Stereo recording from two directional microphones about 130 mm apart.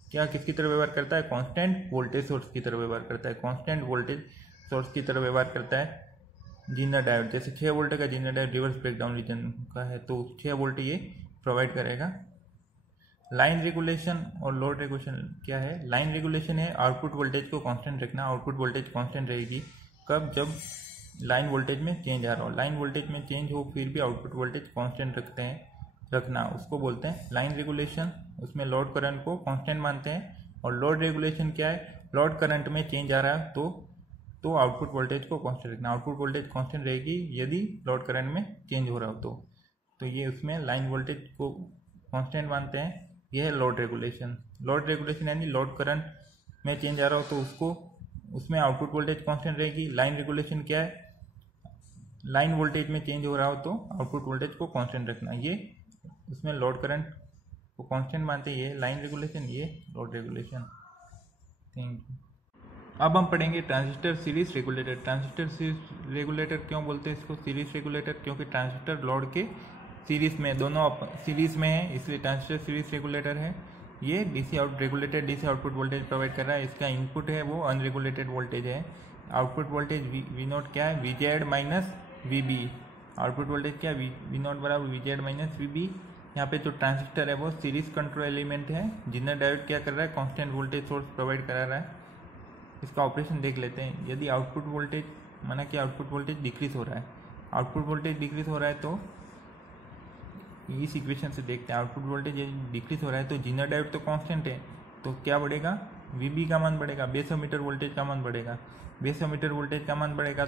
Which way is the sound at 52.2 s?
25° right (ahead or behind).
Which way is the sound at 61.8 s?
20° right (ahead or behind).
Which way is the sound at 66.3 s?
15° right (ahead or behind).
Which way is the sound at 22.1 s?
25° right (ahead or behind).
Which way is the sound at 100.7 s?
20° right (ahead or behind).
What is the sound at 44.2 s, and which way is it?
Speech, 25° right (ahead or behind).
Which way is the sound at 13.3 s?
30° right (ahead or behind).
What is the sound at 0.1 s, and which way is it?
A man's voice, 25° right (ahead or behind).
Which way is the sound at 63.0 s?
15° right (ahead or behind).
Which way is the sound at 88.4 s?
20° right (ahead or behind).